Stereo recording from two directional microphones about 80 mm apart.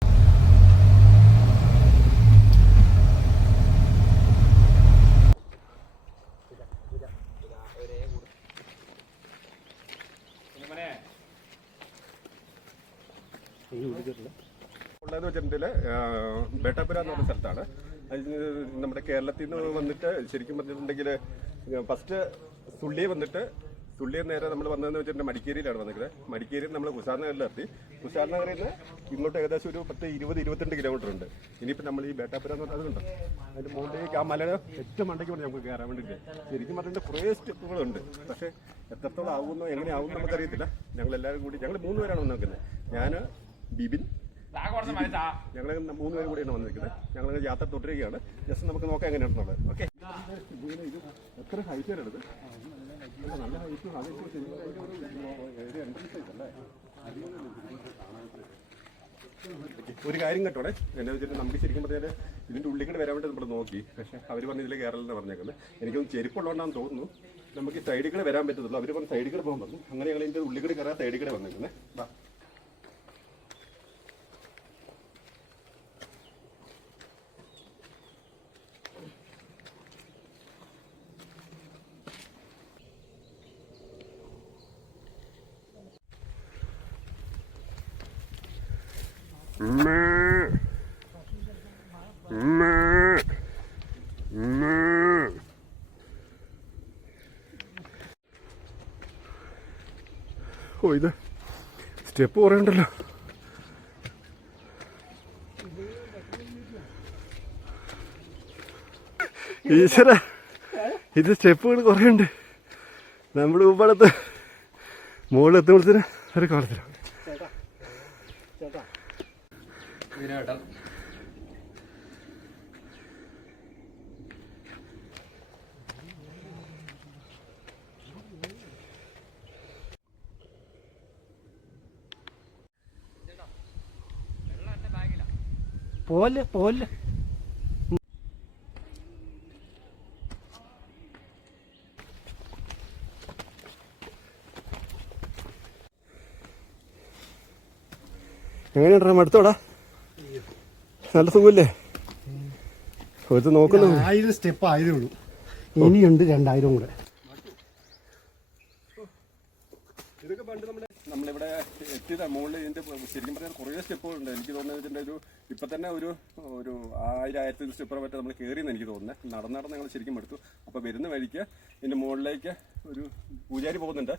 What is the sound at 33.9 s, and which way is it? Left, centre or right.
A man's voice, right.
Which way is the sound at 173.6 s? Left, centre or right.
Right.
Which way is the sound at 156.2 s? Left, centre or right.
Left.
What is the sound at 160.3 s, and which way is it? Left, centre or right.
Bird, centre.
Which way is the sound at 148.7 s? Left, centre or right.
Right.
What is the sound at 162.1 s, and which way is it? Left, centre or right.
Speech, right.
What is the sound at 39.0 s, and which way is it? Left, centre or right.
A man's voice, right.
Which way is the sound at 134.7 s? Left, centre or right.
Right.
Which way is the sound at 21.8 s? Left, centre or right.
Right.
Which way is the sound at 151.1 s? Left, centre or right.
Right.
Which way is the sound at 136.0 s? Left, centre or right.
Left.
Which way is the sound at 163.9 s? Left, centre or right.
Right.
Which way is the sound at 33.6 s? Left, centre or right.
Right.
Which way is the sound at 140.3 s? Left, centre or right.
Left.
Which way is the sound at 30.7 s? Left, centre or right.
Right.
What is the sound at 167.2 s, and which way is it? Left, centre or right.
Speech, centre.